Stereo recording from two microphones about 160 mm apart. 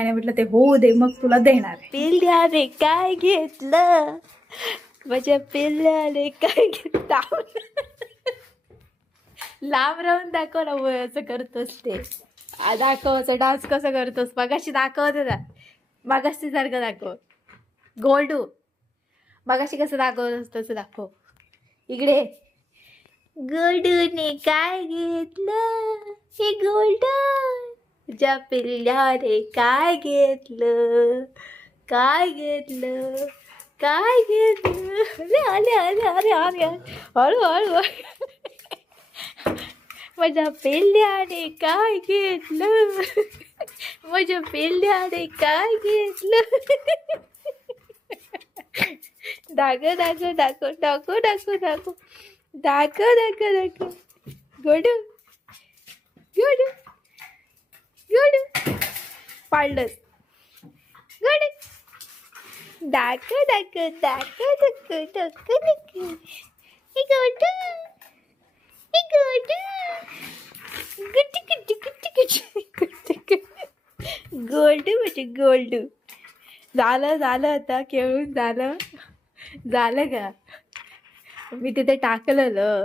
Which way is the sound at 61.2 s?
Centre (ahead or behind).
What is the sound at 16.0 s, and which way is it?
Speech, 10° right (ahead or behind).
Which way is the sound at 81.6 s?
5° right (ahead or behind).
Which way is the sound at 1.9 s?
5° left (ahead or behind).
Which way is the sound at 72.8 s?
Centre (ahead or behind).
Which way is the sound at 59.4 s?
Centre (ahead or behind).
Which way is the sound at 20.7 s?
5° right (ahead or behind).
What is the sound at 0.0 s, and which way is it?
Speech, 10° right (ahead or behind).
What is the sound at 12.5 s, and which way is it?
Speech, 40° right (ahead or behind).